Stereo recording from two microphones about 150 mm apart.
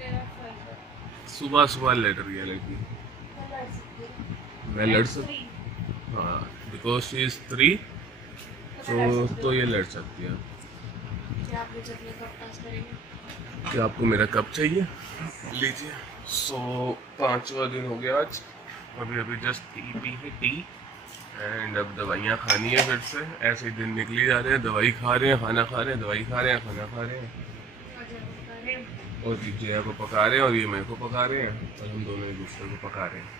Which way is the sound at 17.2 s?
25° left (ahead or behind).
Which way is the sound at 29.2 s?
30° right (ahead or behind).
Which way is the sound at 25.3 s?
30° right (ahead or behind).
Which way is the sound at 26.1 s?
5° right (ahead or behind).